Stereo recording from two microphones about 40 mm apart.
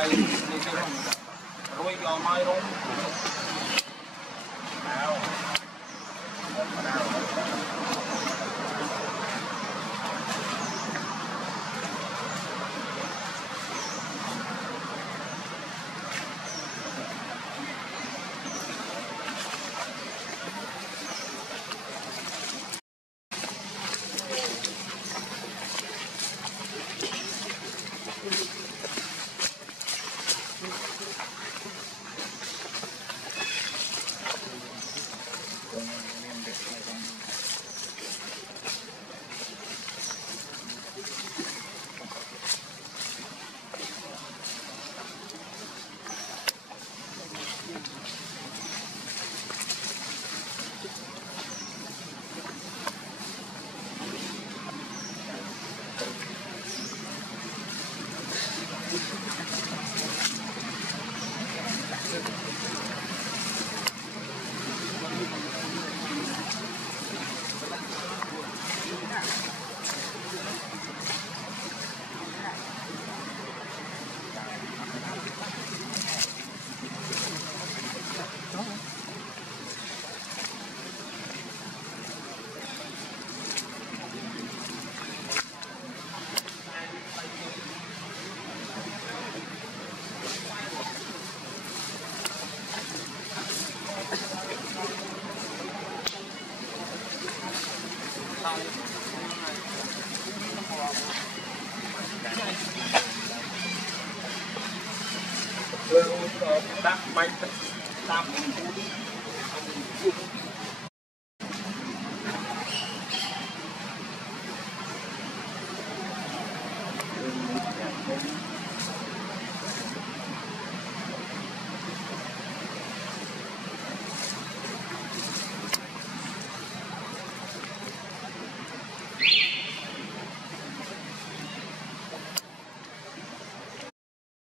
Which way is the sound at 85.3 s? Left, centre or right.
Left.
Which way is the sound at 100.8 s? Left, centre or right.
Left.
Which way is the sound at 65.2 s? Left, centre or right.
Left.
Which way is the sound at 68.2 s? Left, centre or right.
Left.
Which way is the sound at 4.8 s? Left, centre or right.
Centre.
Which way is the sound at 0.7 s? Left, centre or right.
Centre.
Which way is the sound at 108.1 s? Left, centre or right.
Centre.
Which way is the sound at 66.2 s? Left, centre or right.
Left.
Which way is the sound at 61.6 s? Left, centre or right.
Left.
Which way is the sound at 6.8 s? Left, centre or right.
Centre.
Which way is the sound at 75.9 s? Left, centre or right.
Left.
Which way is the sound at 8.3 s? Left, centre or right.
Centre.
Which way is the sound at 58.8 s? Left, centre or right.
Left.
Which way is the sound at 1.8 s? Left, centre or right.
Centre.